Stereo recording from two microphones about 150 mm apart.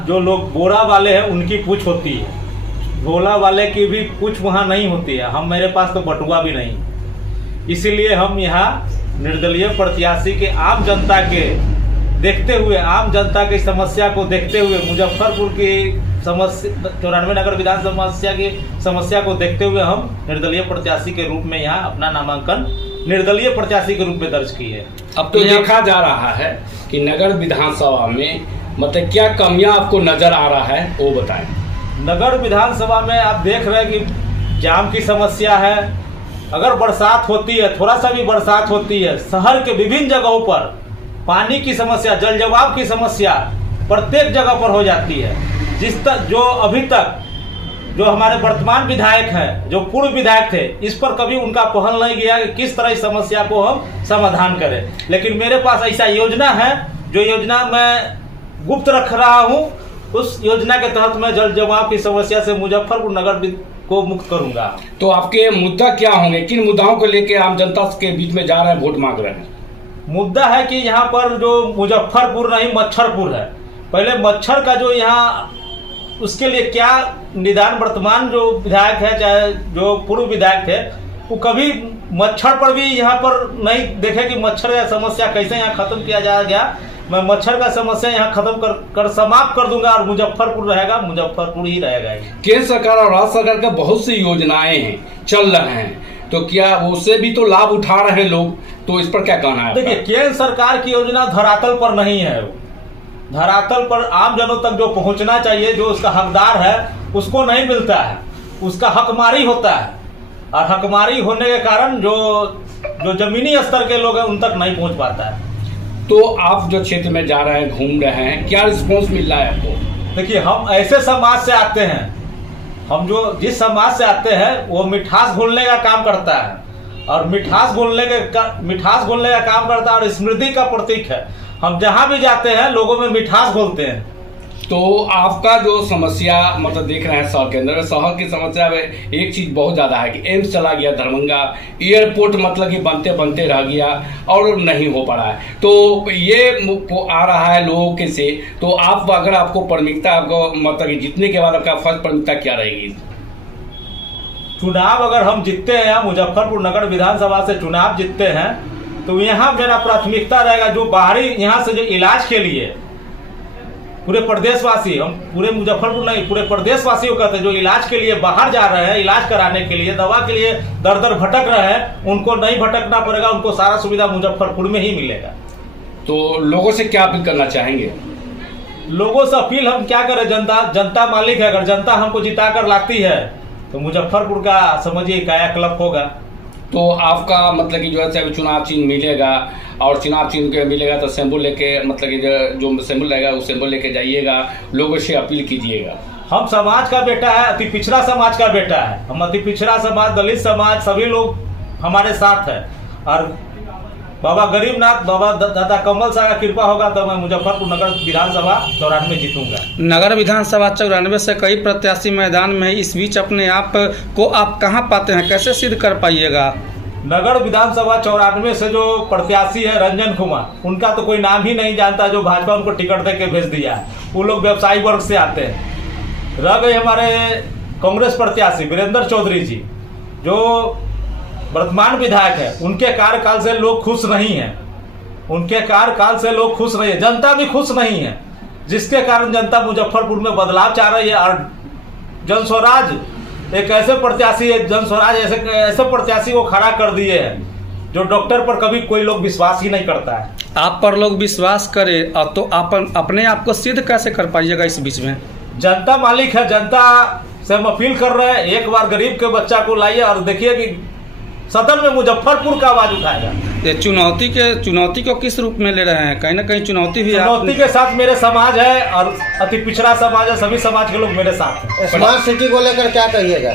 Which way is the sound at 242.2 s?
35° left (ahead or behind).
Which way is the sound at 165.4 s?
35° left (ahead or behind).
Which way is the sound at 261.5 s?
30° left (ahead or behind).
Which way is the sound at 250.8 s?
40° left (ahead or behind).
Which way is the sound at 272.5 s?
30° right (ahead or behind).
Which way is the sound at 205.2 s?
40° left (ahead or behind).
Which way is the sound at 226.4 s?
35° left (ahead or behind).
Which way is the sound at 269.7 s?
40° left (ahead or behind).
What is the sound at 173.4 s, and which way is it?
A man's voice, 35° left (ahead or behind).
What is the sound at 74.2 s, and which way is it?
Speech, 35° left (ahead or behind).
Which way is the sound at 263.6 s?
45° left (ahead or behind).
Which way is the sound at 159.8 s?
35° left (ahead or behind).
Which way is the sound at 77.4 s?
35° left (ahead or behind).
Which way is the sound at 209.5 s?
45° left (ahead or behind).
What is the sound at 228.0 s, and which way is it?
A man's voice, 35° left (ahead or behind).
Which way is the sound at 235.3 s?
35° left (ahead or behind).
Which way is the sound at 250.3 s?
40° left (ahead or behind).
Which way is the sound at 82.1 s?
35° left (ahead or behind).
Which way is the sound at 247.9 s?
35° left (ahead or behind).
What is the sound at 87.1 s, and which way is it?
Speech, 35° left (ahead or behind).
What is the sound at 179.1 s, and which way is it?
A man's voice, 35° left (ahead or behind).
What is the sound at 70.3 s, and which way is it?
Speech, 35° left (ahead or behind).